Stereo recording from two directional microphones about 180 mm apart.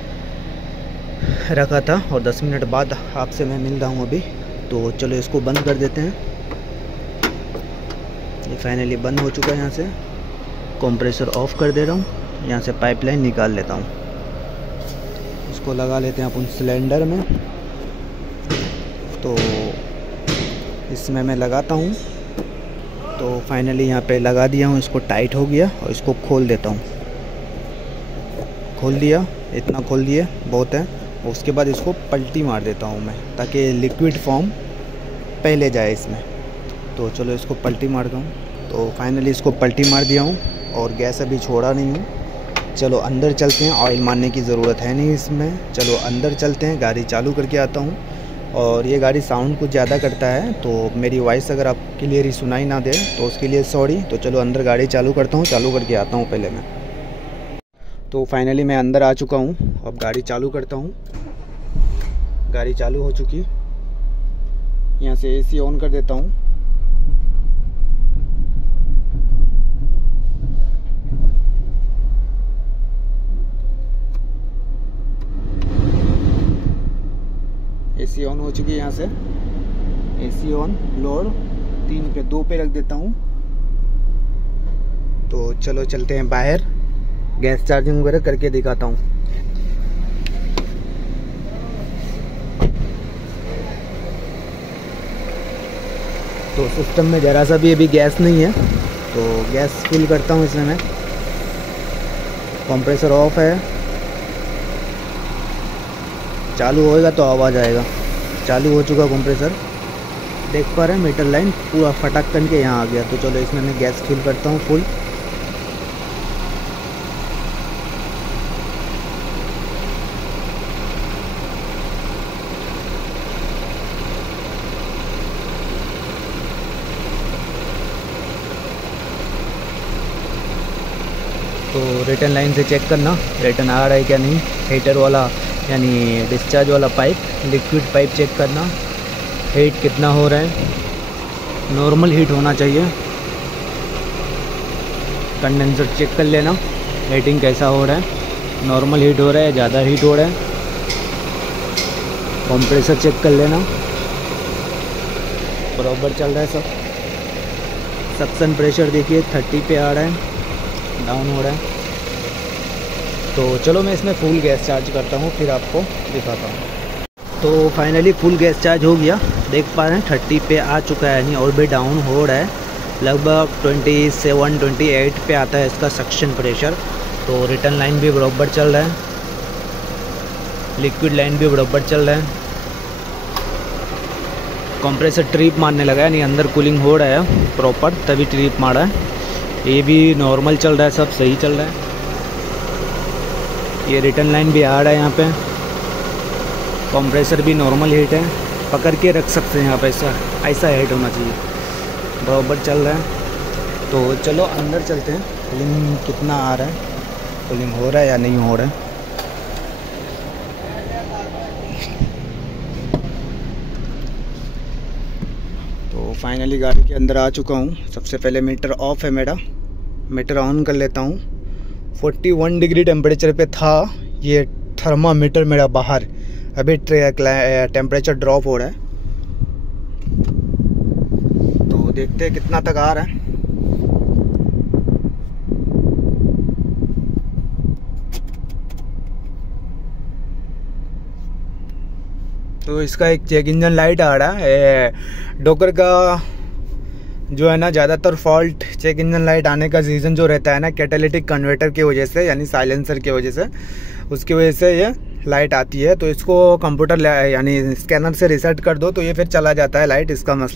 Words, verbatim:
रखा था और दस मिनट बाद आपसे मैं मिल रहा हूँ अभी। तो चलो इसको बंद कर देते हैं। ये फाइनली बंद हो चुका है। यहाँ से कंप्रेसर ऑफ कर दे रहा हूँ। यहाँ से पाइपलाइन निकाल लेता हूँ। इसको लगा लेते हैं अपन सिलेंडर में। तो इसमें मैं लगाता हूँ। तो फाइनली यहाँ पे लगा दिया हूँ। इसको टाइट हो गया और इसको खोल देता हूँ। खोल दिया, इतना खोल दिया बहुत है। उसके बाद इसको पलटी मार देता हूँ मैं, ताकि लिक्विड फॉर्म पहले जाए इसमें। तो चलो इसको पलटी मारता हूँ। तो फाइनली इसको पलटी मार दिया हूँ और गैस अभी छोड़ा नहीं हूँ। चलो अंदर चलते हैं। ऑयल मारने की ज़रूरत है नहीं इसमें। चलो अंदर चलते हैं। गाड़ी चालू करके आता हूँ। और ये गाड़ी साउंड कुछ ज़्यादा करता है, तो मेरी वॉइस अगर आप क्लियर ही सुनाई ना दे तो उसके लिए सॉरी। तो चलो अंदर गाड़ी चालू करता हूँ। चालू करके आता हूँ पहले मैं। तो फाइनली मैं अंदर आ चुका हूँ। अब गाड़ी चालू करता हूँ। गाड़ी चालू हो चुकी। यहाँ से एसी ऑन कर देता हूँ। एसी ऑन हो चुकी है। यहाँ से एसी ऑन, लोड तीन पे दो पे रख देता हूँ। तो चलो चलते हैं बाहर। गैस चार्जिंग वगैरह करके दिखाता हूँ। तो सिस्टम में ज़रा सा भी अभी गैस नहीं है, तो गैस फिल करता हूँ इसमें मैं। कंप्रेसर ऑफ है। चालू होएगा तो आवाज़ आएगा। चालू हो चुका कंप्रेसर। देख पा रहे हैं मीटर लाइन पूरा फटक करके यहाँ आ गया। तो चलो इसमें मैं गैस फिल करता हूँ फुल। तो रिटर्न लाइन से चेक करना रिटर्न आ रहा है क्या नहीं। हीटर वाला यानी डिस्चार्ज वाला पाइप, लिक्विड पाइप चेक करना हीट कितना हो रहा है। नॉर्मल हीट होना चाहिए। कंडेंसर चेक कर लेना हीटिंग कैसा हो रहा है। नॉर्मल हीट हो रहा है, ज़्यादा हीट हो रहा है। कंप्रेसर चेक कर लेना बराबर चल रहा है सब। सक्शन प्रेशर देखिए थर्टी पे आ रहा है, डाउन हो रहा है। तो चलो मैं इसमें फुल गैस चार्ज करता हूँ, फिर आपको दिखाता हूँ। तो फाइनली फुल गैस चार्ज हो गया। देख पा रहे हैं थर्टी पे आ चुका है, यानी और भी डाउन हो रहा है। लगभग ट्वेंटी सेवन ट्वेंटी एट पे आता है इसका सक्शन प्रेशर। तो रिटर्न लाइन भी बराबर चल रहा है, लिक्विड लाइन भी बराबर चल रहा है। कंप्रेसर ट्रिप मारने लगा है, यानी अंदर कूलिंग हो रहा है प्रॉपर, तभी ट्रिप मारा है। ये भी नॉर्मल चल रहा है, सब सही चल रहा है। ये रिटर्न लाइन भी आ रहा है यहाँ पे। कंप्रेसर भी नॉर्मल हीट है, पकड़ के रख सकते हैं यहाँ पे। ऐसा ऐसा हीट होना चाहिए, बराबर चल रहा है। तो चलो अंदर चलते हैं। कूलिंग कितना आ रहा है, कूलिंग हो रहा है या नहीं हो रहा है। तो फाइनली गाड़ी के अंदर आ चुका हूँ। सबसे पहले मीटर ऑफ है मेरा, मीटर ऑन कर लेता हूँ। इकतालीस डिग्री टेम्परेचर पे था ये थर्मामीटर मेरा बाहर। अभी टेम्परेचर ड्रॉप हो रहा है, तो देखते हैं कितना तक आ रहा है। तो इसका एक चेक इंजन लाइट आ रहा है। डॉकर का जो है ना, ज़्यादातर फॉल्ट चेक इंजन लाइट आने का रीज़न जो रहता है ना, कैटालिटिक कन्वर्टर की वजह से, यानी साइलेंसर की वजह से, उसकी वजह से ये लाइट आती है। तो इसको कंप्यूटर यानी स्कैनर से रिसेट कर दो तो ये फिर चला जाता है लाइट, इसका मसला।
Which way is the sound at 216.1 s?
35° left (ahead or behind).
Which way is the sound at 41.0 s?
15° left (ahead or behind).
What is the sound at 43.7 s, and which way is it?
Speech, 10° right (ahead or behind).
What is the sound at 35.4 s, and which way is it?
Speech, 15° left (ahead or behind).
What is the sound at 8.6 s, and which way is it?
Speech, 10° left (ahead or behind).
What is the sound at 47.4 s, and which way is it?
A man's voice, 5° left (ahead or behind).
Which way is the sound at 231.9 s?
5° left (ahead or behind).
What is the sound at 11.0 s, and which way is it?
Speech, 15° left (ahead or behind).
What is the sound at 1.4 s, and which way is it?
Speech, centre (ahead or behind).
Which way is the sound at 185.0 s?
15° left (ahead or behind).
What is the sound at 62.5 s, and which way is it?
A man's voice, 5° left (ahead or behind).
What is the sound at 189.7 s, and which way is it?
Speech, 20° left (ahead or behind).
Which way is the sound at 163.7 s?
10° left (ahead or behind).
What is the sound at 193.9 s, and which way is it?
Speech, 15° left (ahead or behind).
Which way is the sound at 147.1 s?
5° left (ahead or behind).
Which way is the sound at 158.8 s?
Centre (ahead or behind).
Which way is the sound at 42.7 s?
25° left (ahead or behind).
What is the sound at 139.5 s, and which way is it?
Speech, 10° left (ahead or behind).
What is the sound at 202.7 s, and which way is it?
Speech, 15° left (ahead or behind).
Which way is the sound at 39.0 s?
5° left (ahead or behind).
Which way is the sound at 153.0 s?
15° left (ahead or behind).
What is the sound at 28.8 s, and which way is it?
Speech, 10° left (ahead or behind).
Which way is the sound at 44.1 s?
15° left (ahead or behind).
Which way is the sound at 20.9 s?
15° left (ahead or behind).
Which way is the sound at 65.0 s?
5° left (ahead or behind).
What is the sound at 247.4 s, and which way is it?
Speech, 20° left (ahead or behind).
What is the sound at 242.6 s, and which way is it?
Speech, 20° left (ahead or behind).